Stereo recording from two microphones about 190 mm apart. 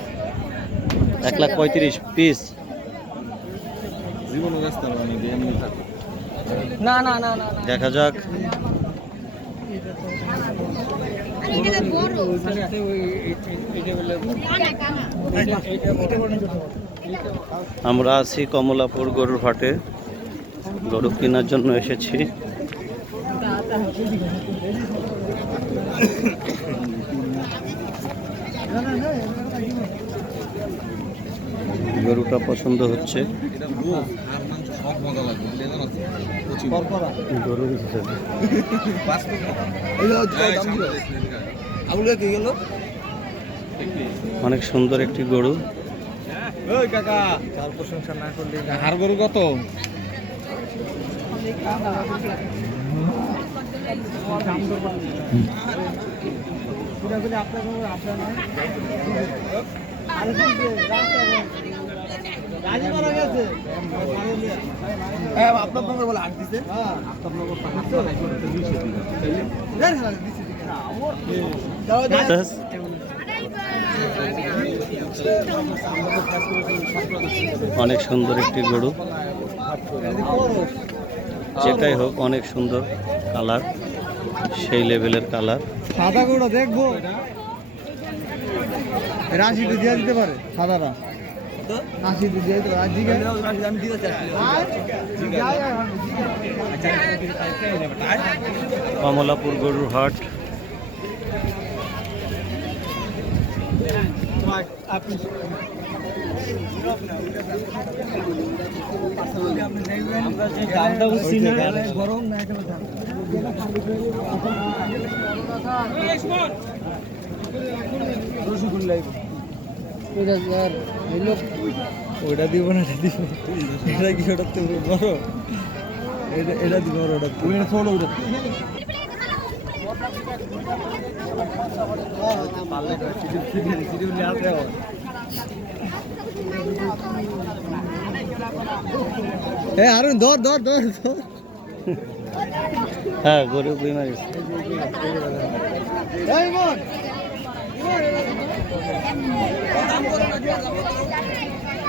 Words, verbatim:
এক লাখ পঁয়ত্রিশ পিস না না না দেখা যাক আমরা আছি কমলাপুর গরুর হাটে গরু কেনার জন্য এসেছি গরুটা পছন্দ হচ্ছে গরু অনেক সুন্দর একটি গরু প্রশংসা না করলে আর গরু কত অনেক সুন্দর একটি গরু যেটাই হোক অনেক সুন্দর কালার সেই লেভেলের কালার সাদা গরু দেখবো রাশি দিয়ে দিতে পারে সাদারা আশি দিয়ে দিতে পারে আমি দিতে কমলাপুর গরুর হাট গরম না ওটা দিব না দিব এটা কি ওটা তো বড় এটা এটা দিব ওটা ওটা ছোট ওটা পালে সিডি সিডি লাতে হয় এ আরুন ধর ধর ধর হ্যাঁ গরু কই মারিস এই মন দাম করে না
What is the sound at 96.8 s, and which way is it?
Speech, 55° left (ahead or behind).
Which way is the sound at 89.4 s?
40° right (ahead or behind).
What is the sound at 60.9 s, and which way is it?
A child's voice, 25° right (ahead or behind).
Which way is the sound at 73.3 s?
65° left (ahead or behind).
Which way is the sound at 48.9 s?
70° left (ahead or behind).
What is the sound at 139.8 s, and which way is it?
Speech, 50° left (ahead or behind).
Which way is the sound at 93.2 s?
15° left (ahead or behind).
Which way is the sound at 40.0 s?
50° left (ahead or behind).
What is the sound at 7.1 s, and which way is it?
A man's voice, 20° right (ahead or behind).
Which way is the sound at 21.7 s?
5° left (ahead or behind).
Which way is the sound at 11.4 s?
55° left (ahead or behind).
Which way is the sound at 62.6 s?
40° right (ahead or behind).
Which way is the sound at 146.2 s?
45° left (ahead or behind).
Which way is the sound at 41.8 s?
50° left (ahead or behind).